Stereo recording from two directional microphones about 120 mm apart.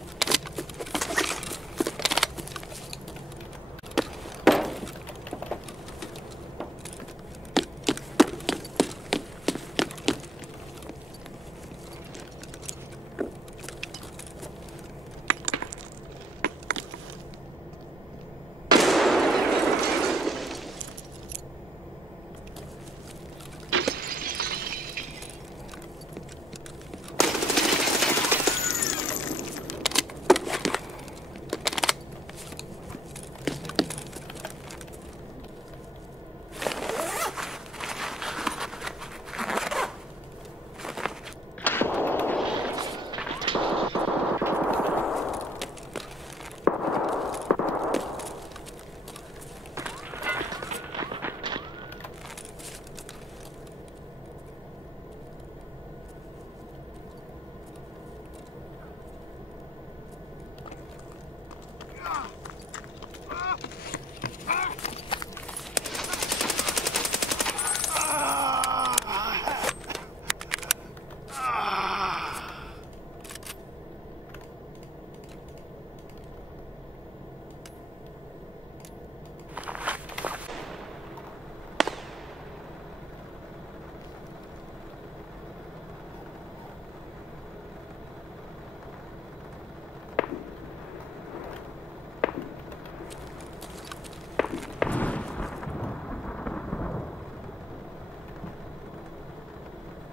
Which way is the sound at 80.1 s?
10° right (ahead or behind).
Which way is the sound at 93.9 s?
Centre (ahead or behind).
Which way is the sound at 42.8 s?
35° right (ahead or behind).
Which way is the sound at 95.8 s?
10° left (ahead or behind).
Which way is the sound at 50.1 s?
25° right (ahead or behind).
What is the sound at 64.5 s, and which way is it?
Horse, 85° left.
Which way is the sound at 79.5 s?
10° right (ahead or behind).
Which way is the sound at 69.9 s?
Centre (ahead or behind).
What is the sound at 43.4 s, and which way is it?
Artillery fire, 45° right (ahead or behind).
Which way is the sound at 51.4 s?
40° right (ahead or behind).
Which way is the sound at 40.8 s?
5° right (ahead or behind).